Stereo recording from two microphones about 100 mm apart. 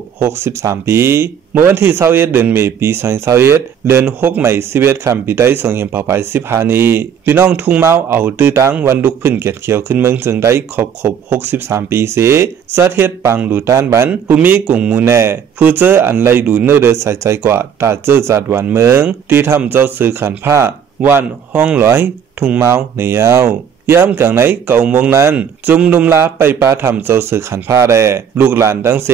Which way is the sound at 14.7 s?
10° right (ahead or behind).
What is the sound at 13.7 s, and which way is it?
Speech, 30° right (ahead or behind).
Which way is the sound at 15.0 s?
25° right (ahead or behind).